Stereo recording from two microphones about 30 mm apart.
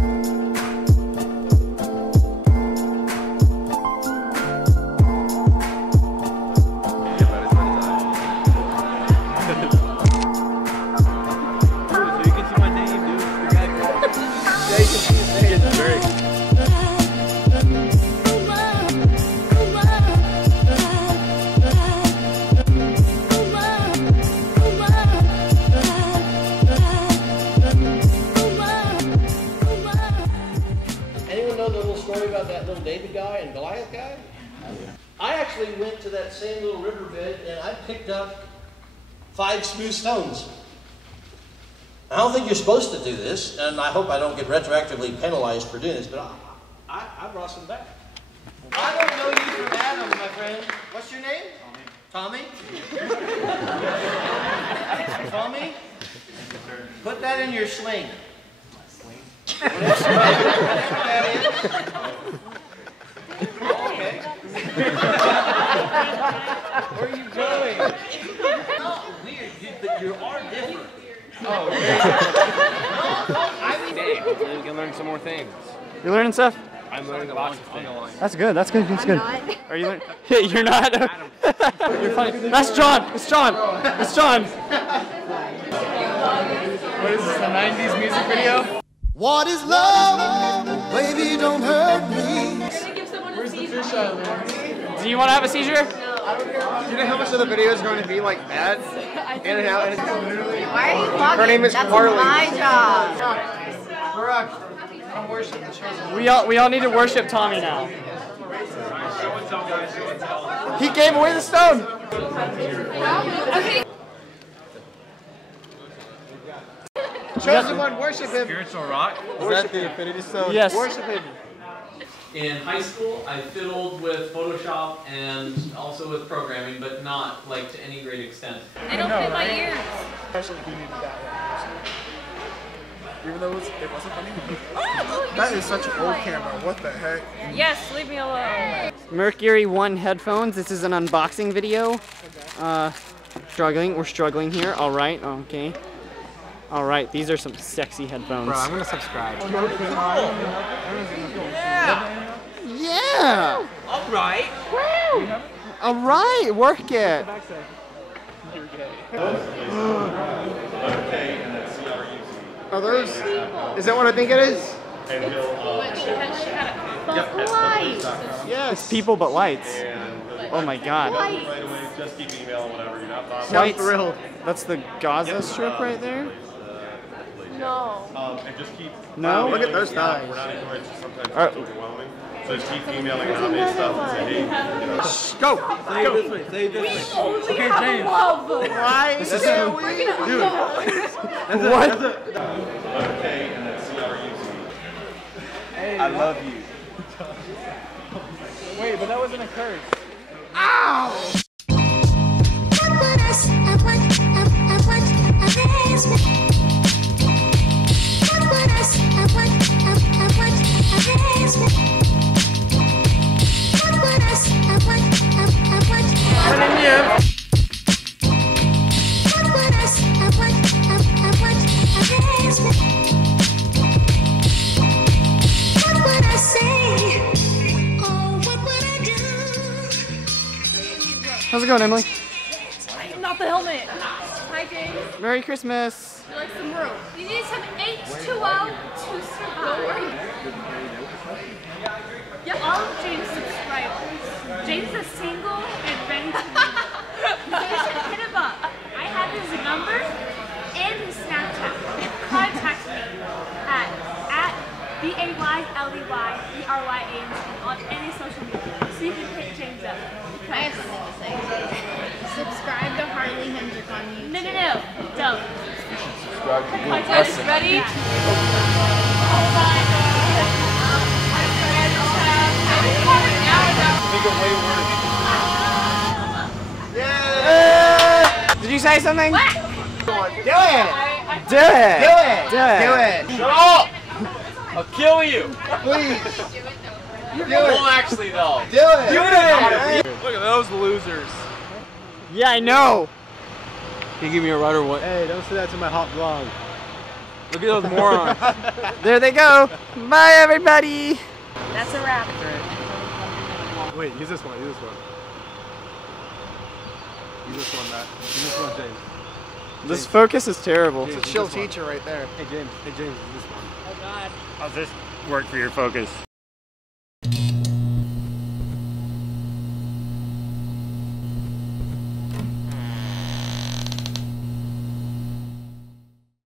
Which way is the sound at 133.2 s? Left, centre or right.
Right.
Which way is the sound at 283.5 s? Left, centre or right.
Centre.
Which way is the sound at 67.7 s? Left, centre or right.
Right.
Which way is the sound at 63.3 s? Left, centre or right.
Left.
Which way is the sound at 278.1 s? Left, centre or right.
Centre.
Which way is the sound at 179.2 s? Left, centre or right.
Left.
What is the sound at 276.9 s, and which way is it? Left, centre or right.
Vehicle, centre.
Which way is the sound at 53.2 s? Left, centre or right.
Right.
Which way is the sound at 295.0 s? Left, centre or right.
Left.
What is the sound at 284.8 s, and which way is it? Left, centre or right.
Speech, centre.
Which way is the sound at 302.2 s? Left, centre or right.
Right.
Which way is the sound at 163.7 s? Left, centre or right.
Left.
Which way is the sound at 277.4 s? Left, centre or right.
Centre.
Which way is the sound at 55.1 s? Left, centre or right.
Centre.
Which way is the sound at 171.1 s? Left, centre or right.
Right.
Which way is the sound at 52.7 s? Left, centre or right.
Right.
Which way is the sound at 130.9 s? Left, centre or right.
Centre.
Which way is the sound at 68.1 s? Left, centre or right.
Right.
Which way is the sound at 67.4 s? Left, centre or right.
Right.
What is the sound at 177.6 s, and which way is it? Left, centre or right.
Speech, right.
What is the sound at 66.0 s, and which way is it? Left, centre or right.
Music, right.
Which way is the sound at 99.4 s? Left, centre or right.
Right.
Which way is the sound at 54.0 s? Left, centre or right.
Right.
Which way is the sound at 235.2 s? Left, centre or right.
Centre.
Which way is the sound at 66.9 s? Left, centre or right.
Right.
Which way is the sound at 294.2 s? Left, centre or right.
Centre.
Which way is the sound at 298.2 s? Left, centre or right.
Left.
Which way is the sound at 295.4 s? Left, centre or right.
Left.